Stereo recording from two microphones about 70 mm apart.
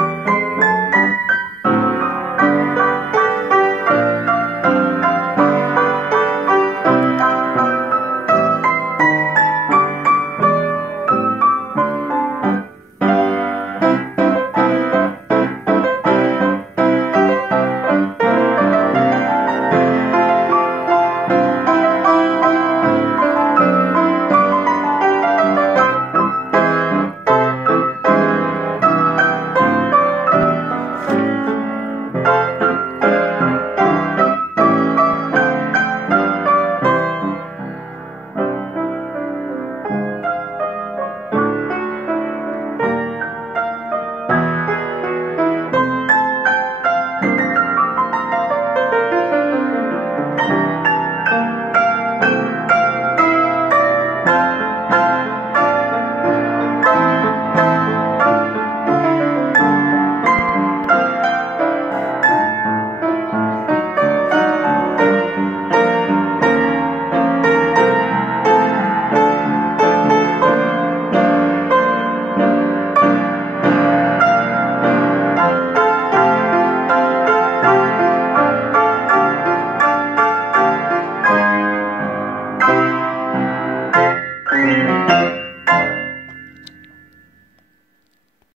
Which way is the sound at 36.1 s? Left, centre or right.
Centre.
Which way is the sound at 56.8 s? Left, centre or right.
Centre.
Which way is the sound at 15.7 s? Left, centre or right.
Left.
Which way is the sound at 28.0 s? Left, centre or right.
Centre.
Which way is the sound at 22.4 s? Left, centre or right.
Left.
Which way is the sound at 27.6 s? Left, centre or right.
Left.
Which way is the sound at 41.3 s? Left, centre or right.
Left.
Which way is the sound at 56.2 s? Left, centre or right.
Left.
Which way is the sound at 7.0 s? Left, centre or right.
Left.